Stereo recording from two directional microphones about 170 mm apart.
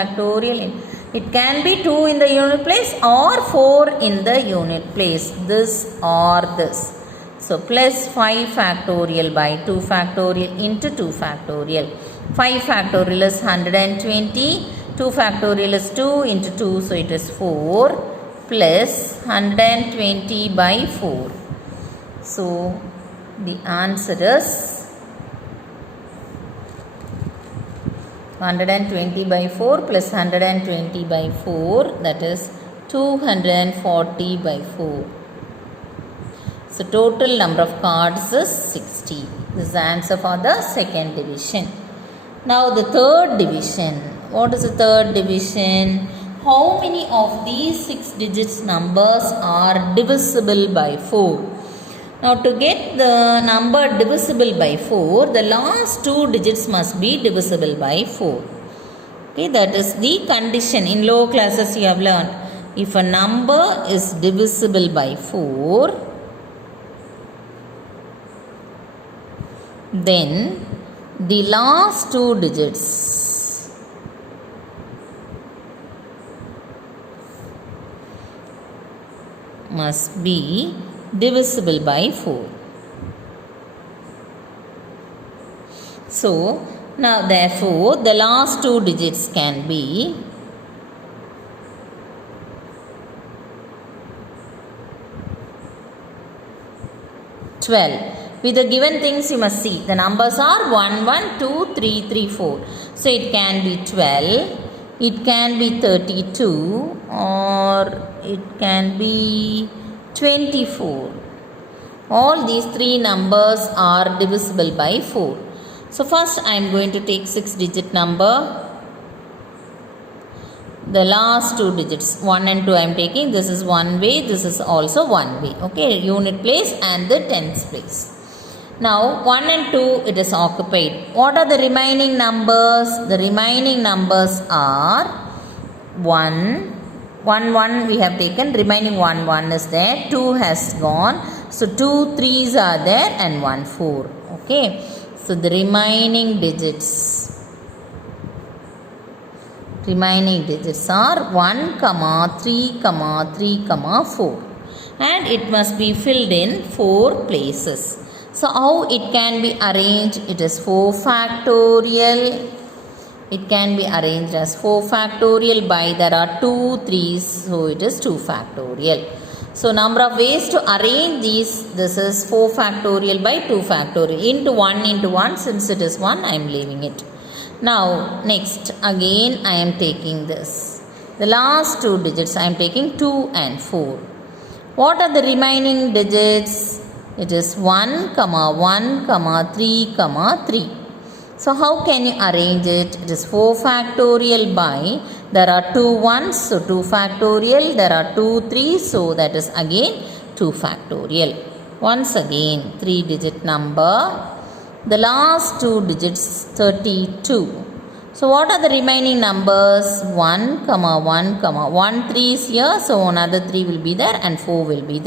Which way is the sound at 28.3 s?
15° right (ahead or behind).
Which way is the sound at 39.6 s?
20° right (ahead or behind).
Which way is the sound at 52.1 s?
45° right (ahead or behind).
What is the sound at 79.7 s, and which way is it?
A woman's voice, 40° right (ahead or behind).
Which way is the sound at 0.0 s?
15° right (ahead or behind).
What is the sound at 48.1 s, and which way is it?
A woman's voice, 35° right (ahead or behind).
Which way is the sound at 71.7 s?
25° right (ahead or behind).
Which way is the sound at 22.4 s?
15° right (ahead or behind).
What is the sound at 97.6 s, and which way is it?
A woman's voice, 25° right (ahead or behind).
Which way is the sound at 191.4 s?
20° right (ahead or behind).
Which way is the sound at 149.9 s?
20° right (ahead or behind).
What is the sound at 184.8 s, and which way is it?
A woman's voice, 25° right (ahead or behind).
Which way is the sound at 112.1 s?
20° right (ahead or behind).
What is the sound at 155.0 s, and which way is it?
A woman's voice, 40° right (ahead or behind).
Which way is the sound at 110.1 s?
15° right (ahead or behind).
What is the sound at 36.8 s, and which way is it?
A woman's voice, 25° right (ahead or behind).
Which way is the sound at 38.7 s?
25° right (ahead or behind).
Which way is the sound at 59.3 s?
35° right (ahead or behind).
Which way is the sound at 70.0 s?
30° right (ahead or behind).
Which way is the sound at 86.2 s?
50° right (ahead or behind).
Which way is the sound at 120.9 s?
30° right (ahead or behind).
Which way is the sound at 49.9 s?
25° right (ahead or behind).